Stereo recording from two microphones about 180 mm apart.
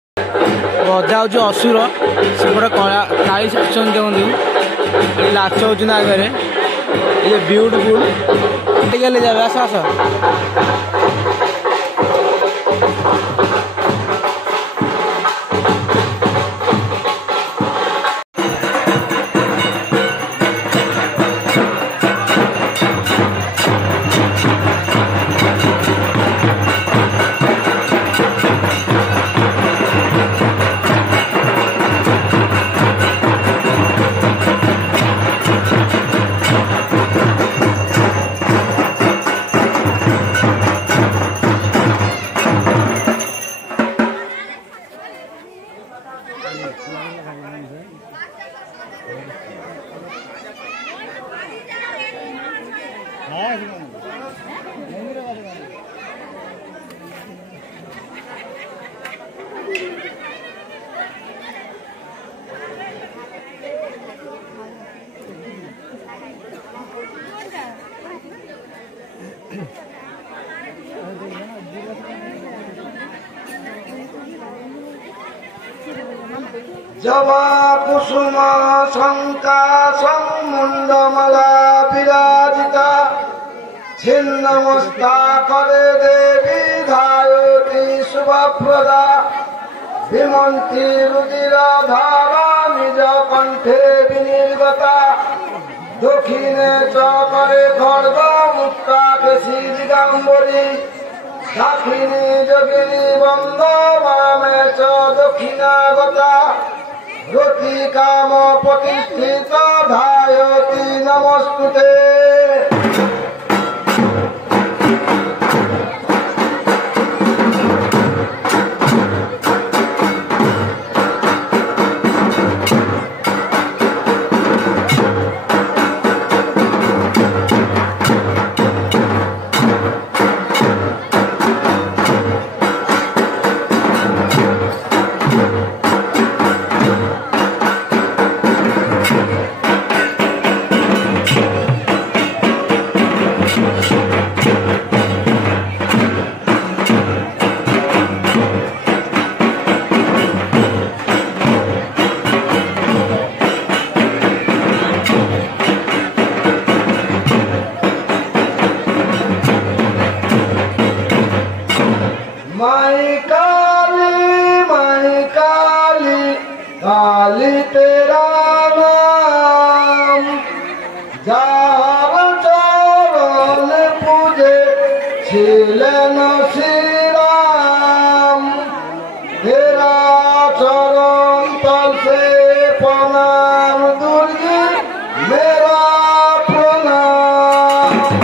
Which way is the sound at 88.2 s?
10° left (ahead or behind).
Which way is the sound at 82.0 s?
Centre (ahead or behind).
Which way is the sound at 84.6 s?
15° left (ahead or behind).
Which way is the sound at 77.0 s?
25° left (ahead or behind).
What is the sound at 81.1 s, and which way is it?
Music, centre (ahead or behind).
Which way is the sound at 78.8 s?
15° left (ahead or behind).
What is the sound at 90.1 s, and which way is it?
Music, 10° left (ahead or behind).